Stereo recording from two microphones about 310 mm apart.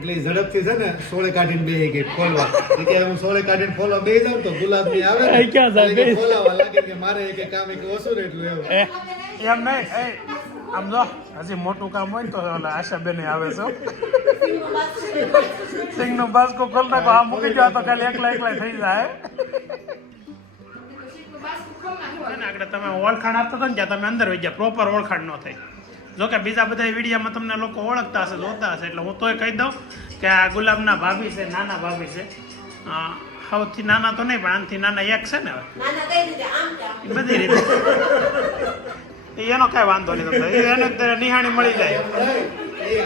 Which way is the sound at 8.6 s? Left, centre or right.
Right.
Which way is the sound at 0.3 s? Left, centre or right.
Right.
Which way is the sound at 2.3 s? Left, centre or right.
Centre.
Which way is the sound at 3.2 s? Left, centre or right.
Right.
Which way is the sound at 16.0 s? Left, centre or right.
Centre.